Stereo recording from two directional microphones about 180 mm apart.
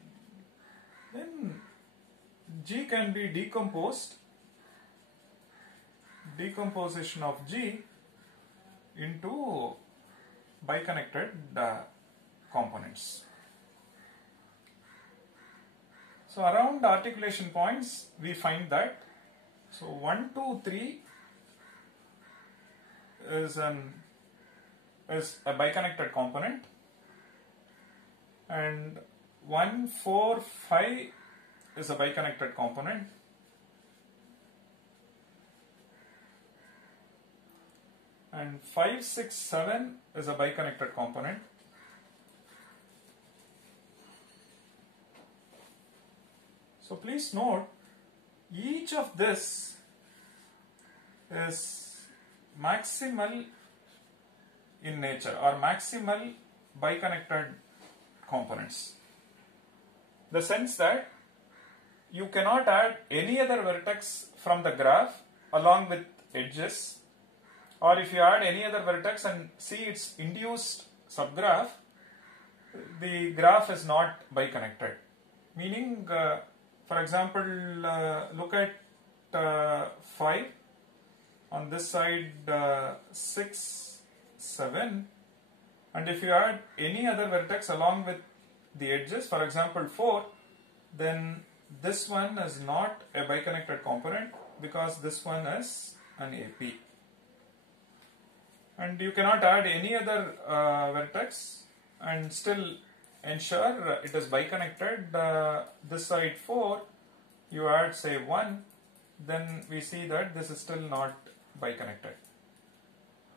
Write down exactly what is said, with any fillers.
Then G can be decomposed. Decomposition of G into biconnected uh, components. So around the articulation points we find that so one, two, three is an is a biconnected component, and one, four, five is a biconnected component, and five, six, seven is a biconnected component, so please note each of this is maximal in nature or maximal biconnected components. The sense that you cannot add any other vertex from the graph along with edges, or if you add any other vertex and see its induced subgraph, the graph is not biconnected. Meaning, uh, for example, uh, look at uh, five, on this side uh, six, seven, and if you add any other vertex along with the edges, for example four, then this one is not a biconnected component because this one is an A P. And you cannot add any other uh, vertex and still ensure it is biconnected. Uh, this side four, you add say one, then we see that this is still not biconnected.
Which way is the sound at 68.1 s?
20° right (ahead or behind).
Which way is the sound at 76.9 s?
15° right (ahead or behind).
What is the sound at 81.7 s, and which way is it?
Speech, 20° right (ahead or behind).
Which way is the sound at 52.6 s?
15° right (ahead or behind).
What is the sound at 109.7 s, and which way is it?
Speech, 15° right (ahead or behind).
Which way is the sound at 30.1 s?
25° right (ahead or behind).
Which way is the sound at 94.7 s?
20° right (ahead or behind).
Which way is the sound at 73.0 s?
20° right (ahead or behind).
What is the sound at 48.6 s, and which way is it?
Speech, 15° right (ahead or behind).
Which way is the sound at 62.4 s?
20° right (ahead or behind).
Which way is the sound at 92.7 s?
20° right (ahead or behind).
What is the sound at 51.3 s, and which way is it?
Speech, 15° right (ahead or behind).